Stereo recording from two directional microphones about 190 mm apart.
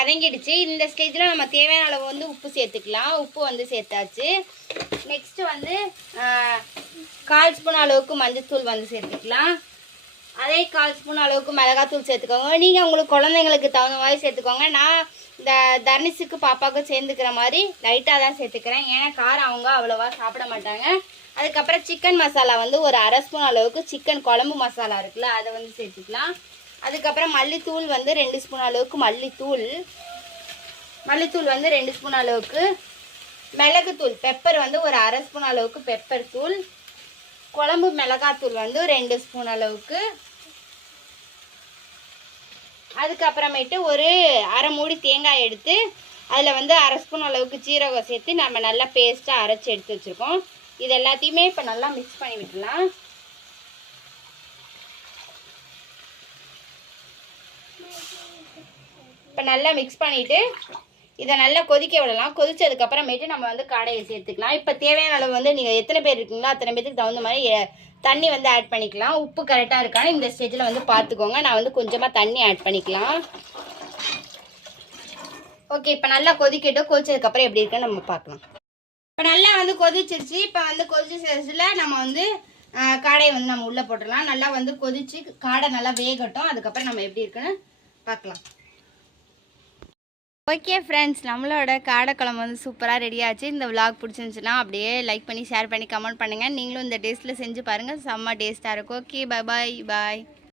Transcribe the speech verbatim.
வதங்கிடுச்சு. இந்த ஸ்டேஜில் நம்ம தேவையான அளவு வந்து உப்பு சேர்த்துக்கலாம். உப்பு வந்து சேர்த்தாச்சு. நெக்ஸ்ட்டு வந்து கால் ஸ்பூன் அளவுக்கு மஞ்சத்தூள் வந்து சேர்த்துக்கலாம். அதே கால் ஸ்பூன் அளவுக்கு மிளகாத்தூள் சேர்த்துக்கோங்க. நீங்கள் உங்களுக்கு குழந்தைங்களுக்கு தகுந்த மாதிரி சேர்த்துக்கோங்க. நான் இந்த தர்னிஸுக்கு பாப்பாவுக்கு சேர்ந்துக்கிற மாதிரி லைட்டாக தான் சேர்த்துக்கிறேன். ஏன்னா காரம் அவங்க அவ்வளோவா சாப்பிட மாட்டாங்க. அதுக்கப்புறம் சிக்கன் மசாலா வந்து ஒரு அரை ஸ்பூன் அளவுக்கு சிக்கன் குழம்பு மசாலா இருக்குல்ல, அதை வந்து சேர்த்துக்கலாம். அதுக்கப்புறம் மல்லித்தூள் வந்து ரெண்டு ஸ்பூன் அளவுக்கு மல்லித்தூள் மல்லித்தூள் வந்து ரெண்டு ஸ்பூன் அளவுக்கு மிளகுத்தூள் பெப்பர் வந்து ஒரு அரை ஸ்பூன் அளவுக்கு பெப்பர் தூள், குழம்பு மிளகாத்தூள் வந்து ரெண்டு ஸ்பூன் அளவுக்கு, அதுக்கப்புறமேட்டு ஒரு அரை மூடி தேங்காய் எடுத்து அதில் வந்து அரை ஸ்பூன் அளவுக்கு சீரகம் சேர்த்து நம்ம நல்லா பேஸ்ட்டாக அரைச்சி எடுத்து வச்சுருக்கோம். இது எல்லாத்தையுமே இப்போ நல்லா மிக்ஸ் பண்ணி விட்டுலாம். இப்போ நல்லா மிக்ஸ் பண்ணிவிட்டு இதை நல்லா கொதிக்க விடலாம். கொதிச்சதுக்கப்புறமேட்டு நம்ம வந்து காடையை சேர்த்துக்கலாம். இப்போ தேவையான அளவு வந்து நீங்கள் எத்தனை பேர் இருக்கீங்களோ அத்தனை பேருக்கு தகுந்த மாதிரி தண்ணி வந்து ஆட் பண்ணிக்கலாம். உப்பு கரெக்டாக இருக்கான்னு இந்த ஸ்டேஜில் வந்து பார்த்துக்கோங்க. நான் வந்து கொஞ்சமாக தண்ணி ஆட் பண்ணிக்கலாம். ஓகே, இப்போ நல்லா கொதிக்கட்டும். கொதிச்சதுக்கப்புறம் எப்படி இருக்குன்னு நம்ம பார்க்கலாம். இப்போ நல்லா வந்து கொதிச்சிருச்சு. இப்போ வந்து கொதிச்ச ஸ்டேஜில் நம்ம வந்து காடையை வந்து நம்ம உள்ளே போட்டுடலாம். நல்லா வந்து கொதிச்சு காடை நல்லா வேகட்டும். அதுக்கப்புறம் நம்ம எப்படி இருக்குன்னு பார்க்கலாம். ஓகே ஃப்ரெண்ட்ஸ், நம்மளோட காடை குழம்பு வந்து சூப்பராக ரெடி ஆச்சு. இந்த விலாக் பிடிச்சிருந்துச்சுன்னா அப்படியே லைக் பண்ணி ஷேர் பண்ணி கமெண்ட் பண்ணுங்கள். நீங்களும் இந்த டேஸ்ட்டில் செஞ்சு பாருங்கள். செம்ம டேஸ்ட்டாக இருக்கும். ஓகே, பாய் பாய் பாய்.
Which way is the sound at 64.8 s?
40° left (ahead or behind).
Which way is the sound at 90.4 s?
5° left (ahead or behind).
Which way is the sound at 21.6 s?
50° left (ahead or behind).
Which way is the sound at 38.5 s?
45° left (ahead or behind).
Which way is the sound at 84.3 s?
50° left (ahead or behind).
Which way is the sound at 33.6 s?
45° left (ahead or behind).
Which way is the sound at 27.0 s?
45° left (ahead or behind).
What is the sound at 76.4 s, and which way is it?
A woman's voice, 55° left (ahead or behind).